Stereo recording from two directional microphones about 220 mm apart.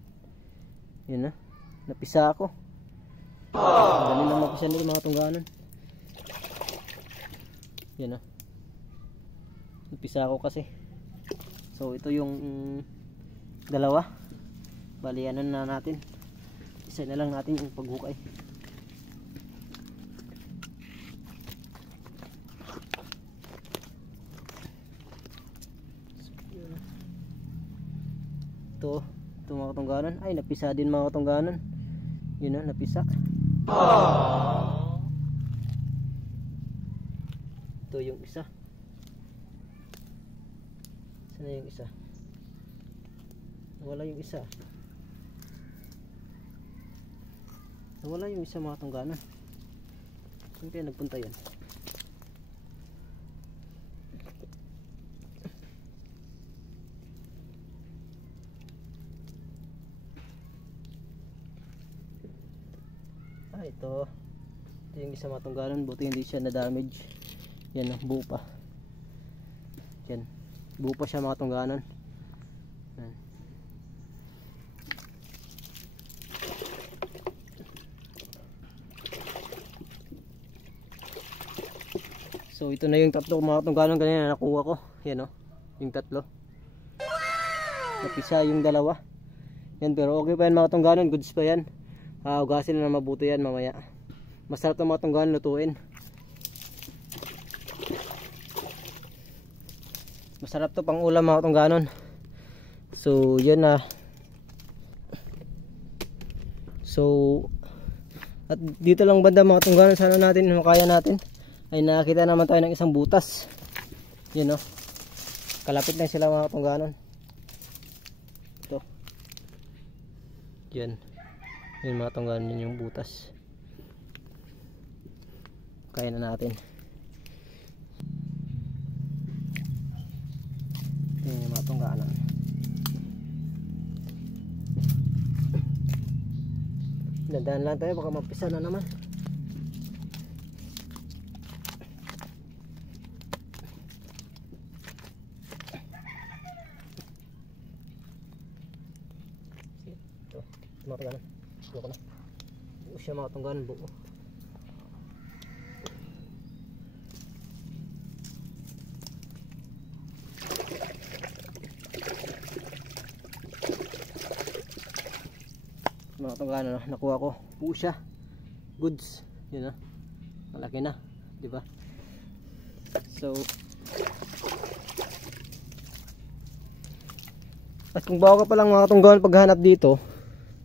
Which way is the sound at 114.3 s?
15° left (ahead or behind).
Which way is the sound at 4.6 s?
25° left (ahead or behind).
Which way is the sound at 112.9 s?
20° left (ahead or behind).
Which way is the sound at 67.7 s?
20° left (ahead or behind).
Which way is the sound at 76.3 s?
35° left (ahead or behind).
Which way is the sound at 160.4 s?
40° right (ahead or behind).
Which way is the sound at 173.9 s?
40° right (ahead or behind).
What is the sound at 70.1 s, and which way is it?
Speech, 15° left (ahead or behind).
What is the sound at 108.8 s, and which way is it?
Speech, 35° left (ahead or behind).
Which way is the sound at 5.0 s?
45° left (ahead or behind).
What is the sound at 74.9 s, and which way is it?
Biting, 15° left (ahead or behind).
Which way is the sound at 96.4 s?
30° left (ahead or behind).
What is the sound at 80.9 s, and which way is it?
Trickle, 35° left (ahead or behind).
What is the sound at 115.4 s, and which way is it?
Speech, 5° left (ahead or behind).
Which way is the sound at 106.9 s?
35° left (ahead or behind).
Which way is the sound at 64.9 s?
Centre (ahead or behind).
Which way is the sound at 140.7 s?
5° right (ahead or behind).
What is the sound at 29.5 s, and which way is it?
Speech, 10° left (ahead or behind).